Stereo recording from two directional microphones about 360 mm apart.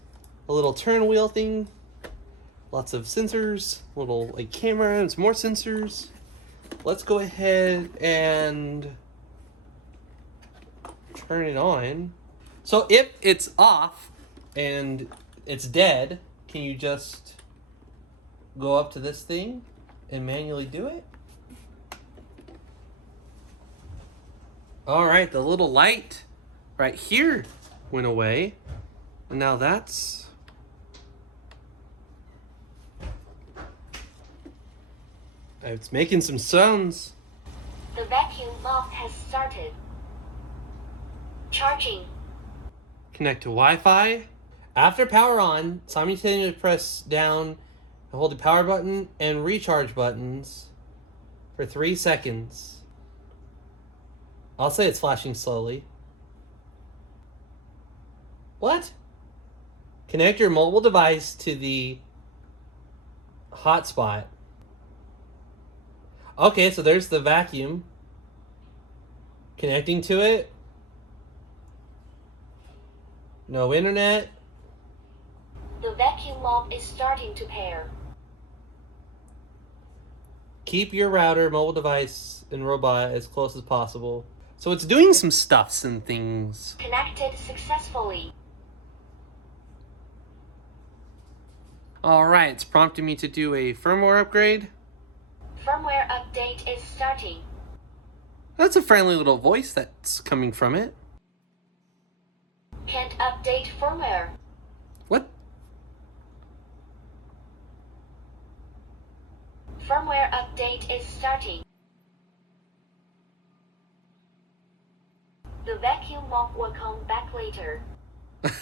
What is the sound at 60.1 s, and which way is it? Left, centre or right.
Speech, centre.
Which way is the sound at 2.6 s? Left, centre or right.
Centre.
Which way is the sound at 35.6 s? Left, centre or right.
Right.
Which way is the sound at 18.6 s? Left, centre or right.
Centre.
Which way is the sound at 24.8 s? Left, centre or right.
Centre.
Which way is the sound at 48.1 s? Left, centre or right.
Centre.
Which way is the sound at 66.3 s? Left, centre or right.
Centre.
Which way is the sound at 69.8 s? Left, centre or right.
Centre.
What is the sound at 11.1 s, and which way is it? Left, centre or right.
Speech, centre.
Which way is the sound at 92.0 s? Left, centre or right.
Right.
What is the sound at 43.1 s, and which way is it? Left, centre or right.
Speech, right.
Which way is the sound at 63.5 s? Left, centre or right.
Centre.